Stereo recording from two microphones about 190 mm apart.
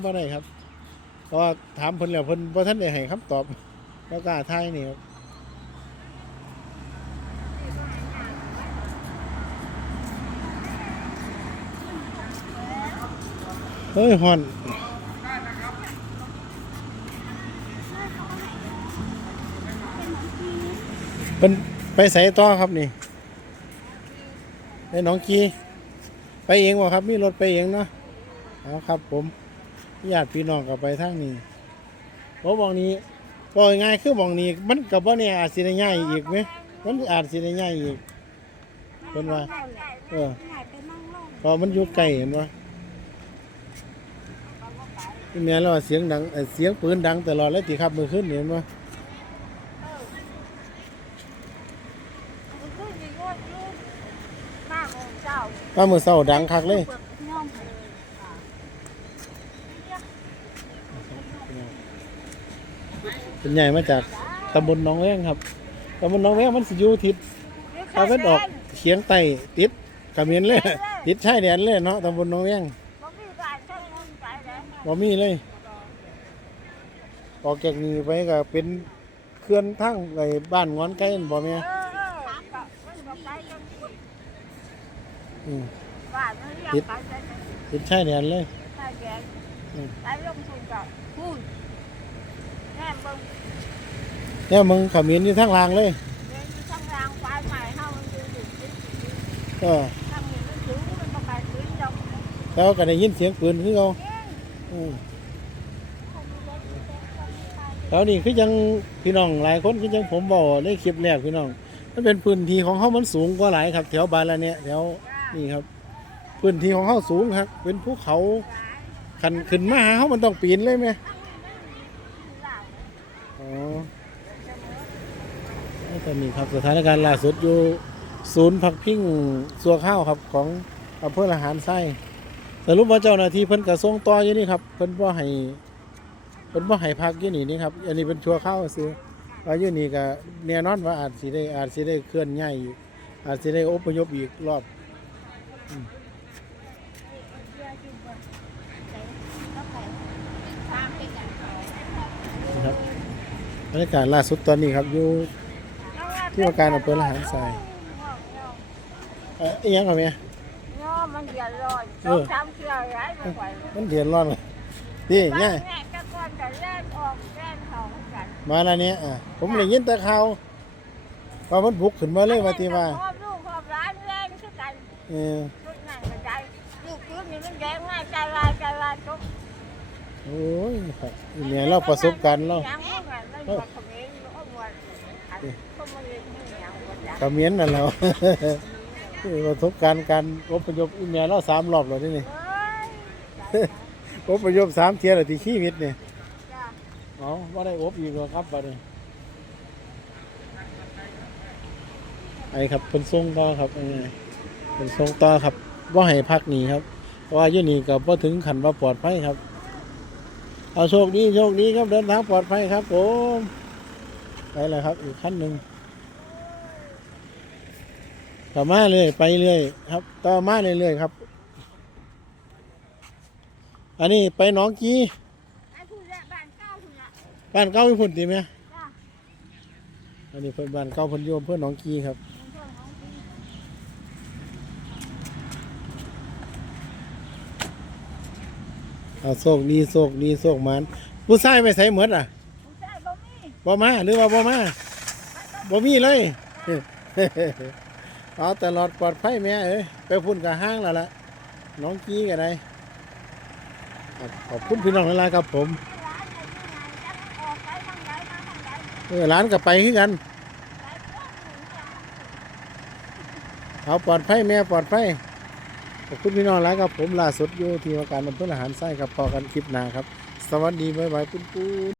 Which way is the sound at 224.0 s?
30° left (ahead or behind).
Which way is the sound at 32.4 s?
50° left (ahead or behind).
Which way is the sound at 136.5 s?
25° left (ahead or behind).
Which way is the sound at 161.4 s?
10° right (ahead or behind).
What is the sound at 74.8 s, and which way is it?
Speech, 30° left (ahead or behind).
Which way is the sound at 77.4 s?
20° left (ahead or behind).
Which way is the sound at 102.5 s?
30° left (ahead or behind).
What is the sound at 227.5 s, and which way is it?
A man's voice, 45° left (ahead or behind).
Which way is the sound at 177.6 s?
Centre (ahead or behind).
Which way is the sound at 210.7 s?
30° left (ahead or behind).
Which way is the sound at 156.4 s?
20° left (ahead or behind).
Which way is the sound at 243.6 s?
35° left (ahead or behind).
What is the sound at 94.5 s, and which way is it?
Speech, 30° left (ahead or behind).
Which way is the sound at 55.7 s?
25° left (ahead or behind).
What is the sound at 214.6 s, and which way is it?
Speech, 20° left (ahead or behind).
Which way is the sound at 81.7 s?
5° left (ahead or behind).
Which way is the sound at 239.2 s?
40° left (ahead or behind).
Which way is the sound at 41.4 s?
45° left (ahead or behind).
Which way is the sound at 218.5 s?
30° left (ahead or behind).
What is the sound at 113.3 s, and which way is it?
Speech, 35° left (ahead or behind).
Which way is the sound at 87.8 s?
35° left (ahead or behind).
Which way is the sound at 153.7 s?
30° left (ahead or behind).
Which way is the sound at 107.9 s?
40° left (ahead or behind).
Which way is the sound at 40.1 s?
40° left (ahead or behind).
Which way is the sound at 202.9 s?
50° left (ahead or behind).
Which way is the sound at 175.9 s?
Centre (ahead or behind).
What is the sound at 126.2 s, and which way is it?
Speech, 40° left (ahead or behind).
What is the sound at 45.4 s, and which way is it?
Speech, 30° left (ahead or behind).